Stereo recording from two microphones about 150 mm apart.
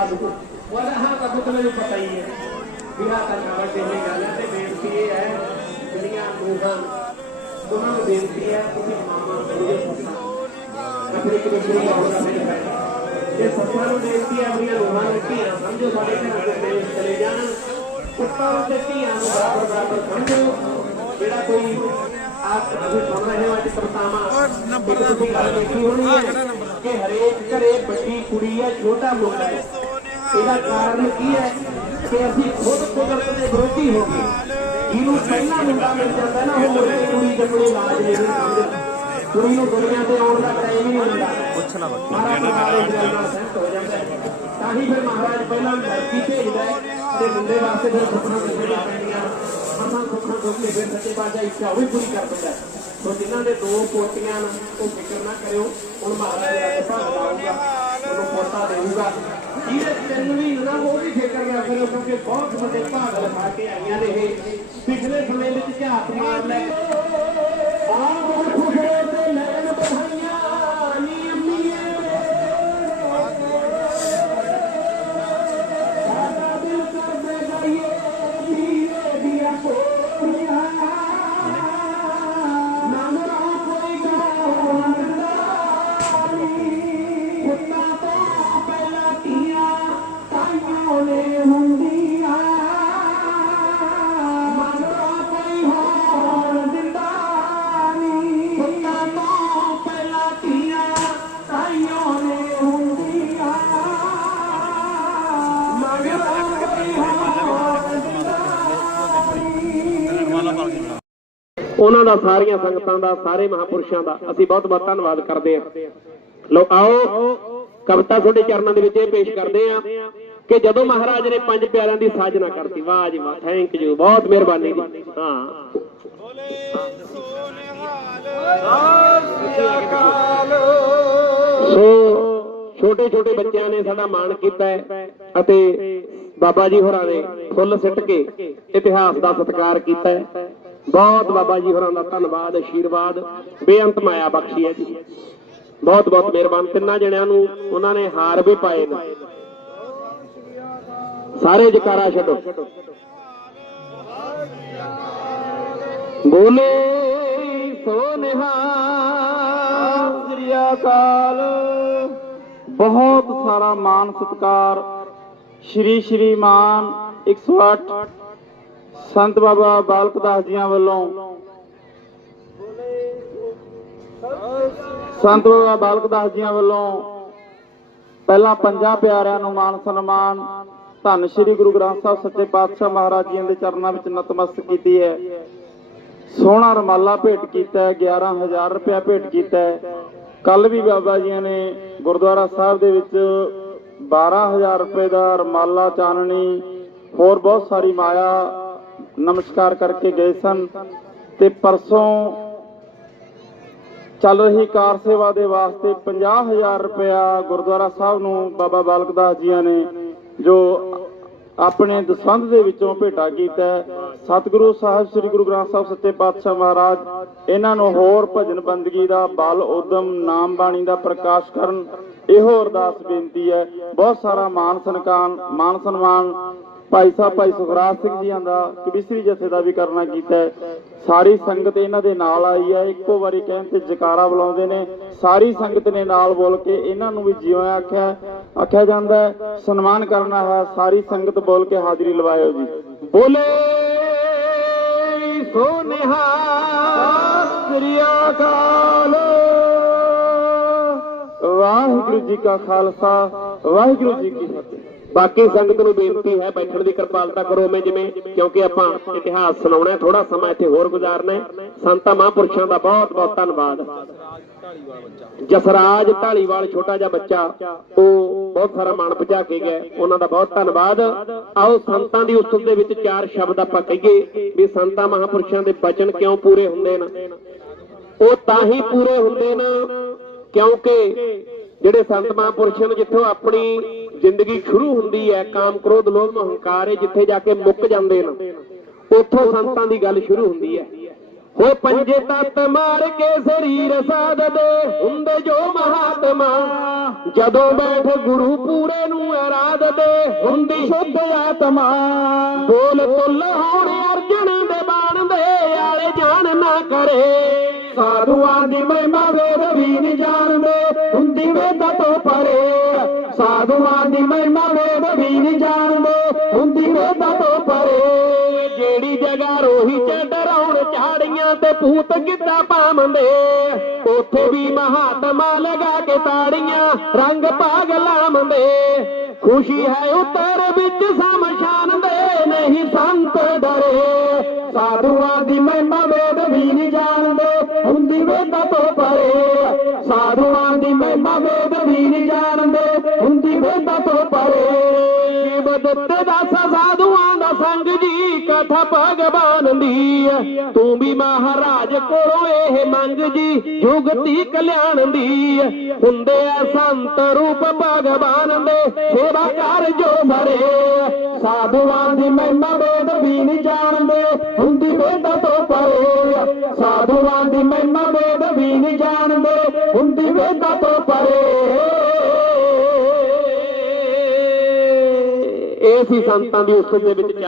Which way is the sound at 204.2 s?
30° left (ahead or behind).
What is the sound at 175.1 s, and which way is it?
A man's voice, 30° left (ahead or behind).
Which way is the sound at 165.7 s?
40° left (ahead or behind).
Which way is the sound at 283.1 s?
35° left (ahead or behind).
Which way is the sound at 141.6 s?
40° left (ahead or behind).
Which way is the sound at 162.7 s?
40° left (ahead or behind).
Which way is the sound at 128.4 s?
35° left (ahead or behind).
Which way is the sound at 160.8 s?
35° left (ahead or behind).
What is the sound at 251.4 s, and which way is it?
A man's voice, 35° left (ahead or behind).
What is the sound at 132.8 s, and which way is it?
A man's voice, 40° left (ahead or behind).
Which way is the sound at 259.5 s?
40° left (ahead or behind).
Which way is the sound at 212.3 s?
35° left (ahead or behind).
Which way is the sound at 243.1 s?
35° left (ahead or behind).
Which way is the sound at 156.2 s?
40° left (ahead or behind).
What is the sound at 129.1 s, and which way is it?
Music, 35° left (ahead or behind).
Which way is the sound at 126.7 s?
40° left (ahead or behind).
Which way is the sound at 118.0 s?
45° left (ahead or behind).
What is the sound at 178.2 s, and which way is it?
A man's voice, 35° left (ahead or behind).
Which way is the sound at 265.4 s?
40° left (ahead or behind).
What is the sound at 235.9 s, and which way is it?
A man's voice, 35° left (ahead or behind).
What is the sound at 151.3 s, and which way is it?
A man's voice, 40° left (ahead or behind).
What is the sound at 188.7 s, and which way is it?
A man's voice, 35° left (ahead or behind).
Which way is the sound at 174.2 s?
20° left (ahead or behind).